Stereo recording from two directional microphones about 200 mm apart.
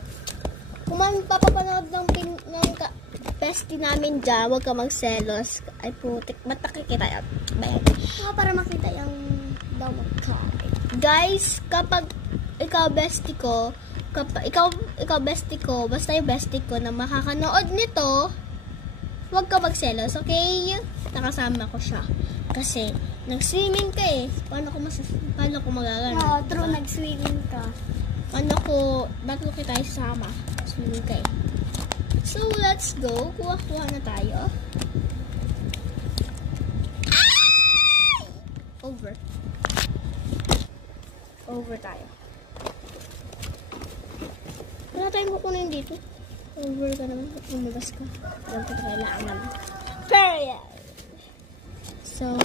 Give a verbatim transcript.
Kung magpapapanood ng, pin, ng ka, bestie namin dyan, huwag ka magselos. Ay putik, ba't nakikita yan? Bayan. Oh, para makita yung dawag ka. Guys, kapag ikaw bestie ko, kapag ikaw, ikaw bestie ko, basta yung bestie ko na makakanood nito, huwag ka magselos, okay? Nakasama ko siya. Kasi, nag-swimming ka eh. Paano ko, masas paano ko magagano? Oo, oh, true, diba? Nag-swimming ka. Paano ko, ba't ko kita isama? Swimming ka eh. So, let's go. Kuha-kuha na tayo. Ay! Over. Over tayo. Wala tayong kukunin dito. Over ka naman. Lumabas ka. Alam ko kailangan. Period. So,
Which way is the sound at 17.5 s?
45° left (ahead or behind).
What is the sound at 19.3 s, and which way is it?
A woman's voice, 50° left (ahead or behind).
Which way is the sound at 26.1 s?
10° left (ahead or behind).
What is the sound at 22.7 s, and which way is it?
A child's voice, 20° left (ahead or behind).